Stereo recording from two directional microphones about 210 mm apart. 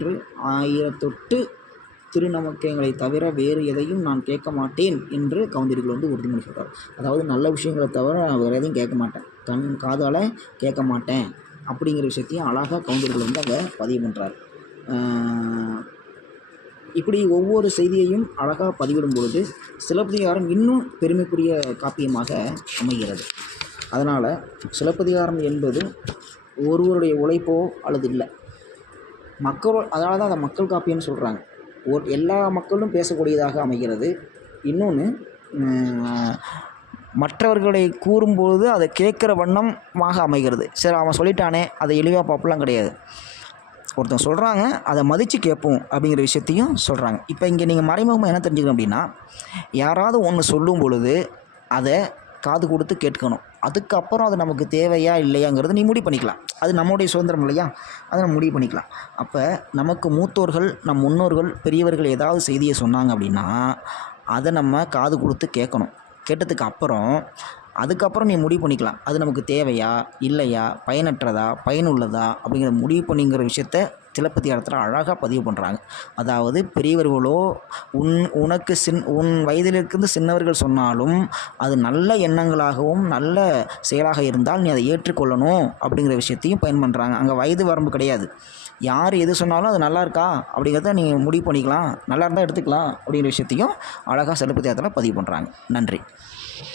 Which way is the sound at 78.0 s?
50° left (ahead or behind).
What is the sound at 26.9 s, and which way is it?
Speech, 25° left (ahead or behind).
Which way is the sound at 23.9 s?
20° left (ahead or behind).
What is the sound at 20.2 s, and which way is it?
Speech, 30° left (ahead or behind).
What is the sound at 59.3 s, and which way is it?
Speech, 60° left (ahead or behind).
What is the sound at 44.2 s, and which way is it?
Speech, 60° left (ahead or behind).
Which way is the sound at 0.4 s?
30° left (ahead or behind).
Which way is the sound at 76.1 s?
50° left (ahead or behind).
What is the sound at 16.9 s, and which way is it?
Speech, 30° left (ahead or behind).